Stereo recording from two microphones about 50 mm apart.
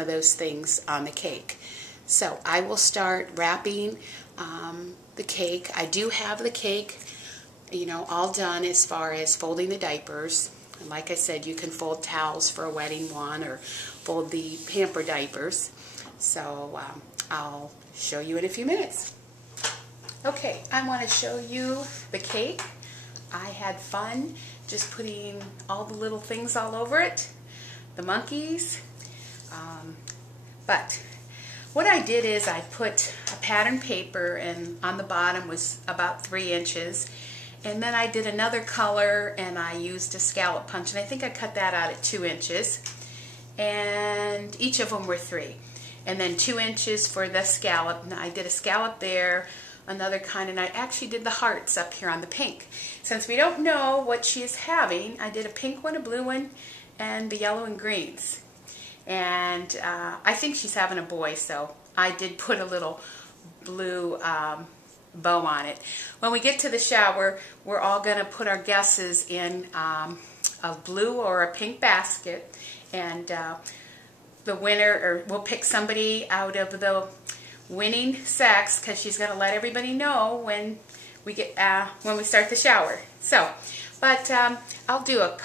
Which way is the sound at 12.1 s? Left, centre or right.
Right.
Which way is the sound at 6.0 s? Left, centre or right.
Centre.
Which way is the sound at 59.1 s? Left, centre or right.
Left.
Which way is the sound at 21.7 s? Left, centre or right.
Centre.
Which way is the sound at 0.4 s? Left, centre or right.
Right.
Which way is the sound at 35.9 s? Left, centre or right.
Left.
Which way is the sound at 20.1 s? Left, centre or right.
Left.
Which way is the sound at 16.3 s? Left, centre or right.
Right.